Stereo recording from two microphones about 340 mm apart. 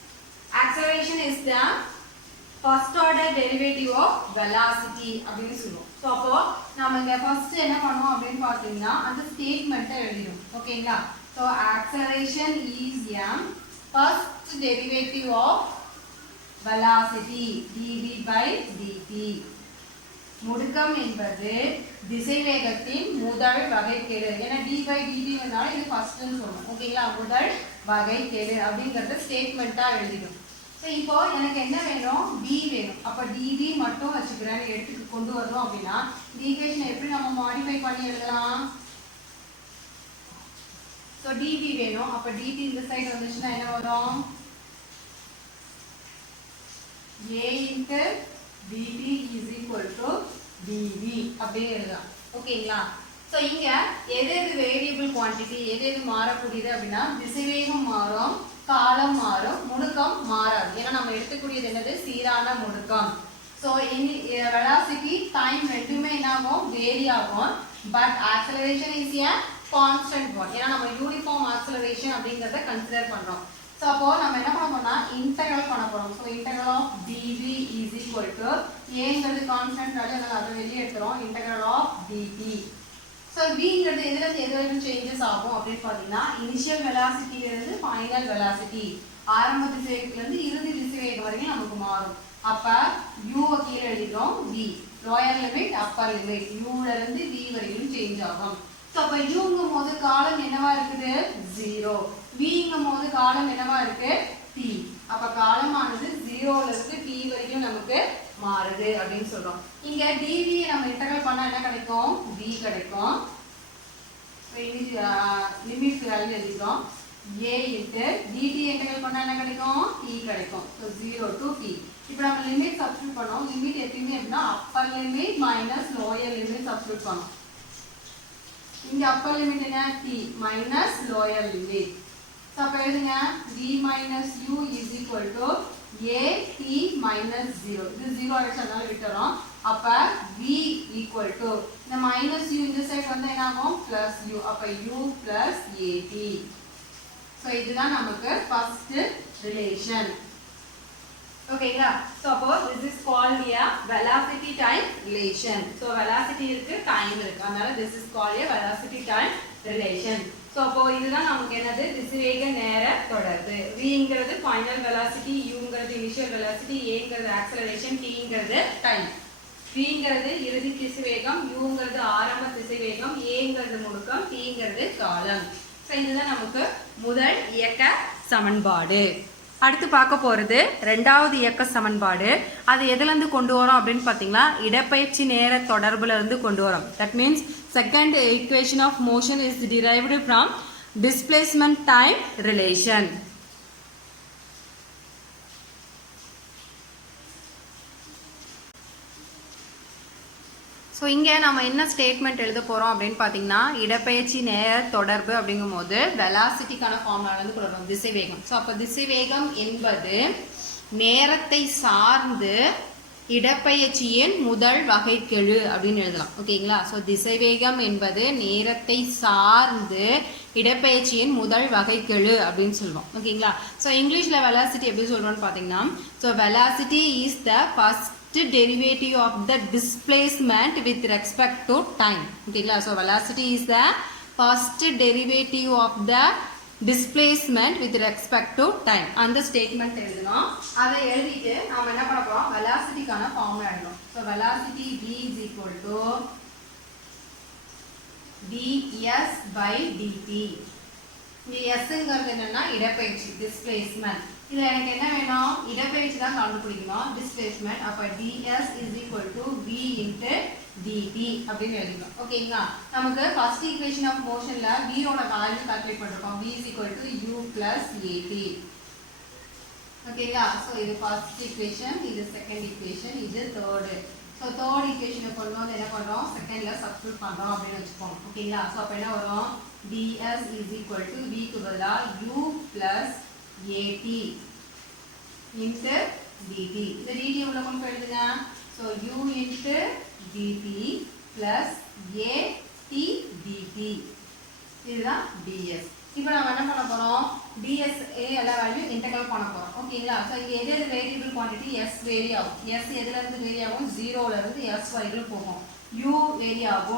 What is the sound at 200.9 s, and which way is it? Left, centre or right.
A woman's voice, centre.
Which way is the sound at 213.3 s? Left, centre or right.
Centre.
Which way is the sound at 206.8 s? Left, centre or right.
Centre.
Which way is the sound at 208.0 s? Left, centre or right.
Centre.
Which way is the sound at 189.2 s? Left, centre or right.
Centre.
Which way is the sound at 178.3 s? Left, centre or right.
Centre.